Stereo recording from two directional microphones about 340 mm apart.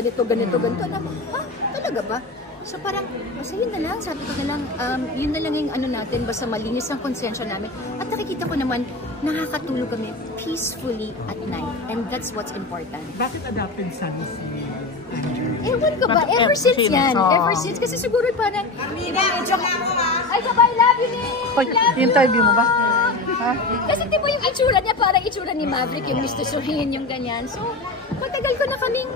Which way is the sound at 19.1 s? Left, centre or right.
Centre.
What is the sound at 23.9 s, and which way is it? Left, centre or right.
A woman's voice, centre.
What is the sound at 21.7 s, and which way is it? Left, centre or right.
A woman's voice, centre.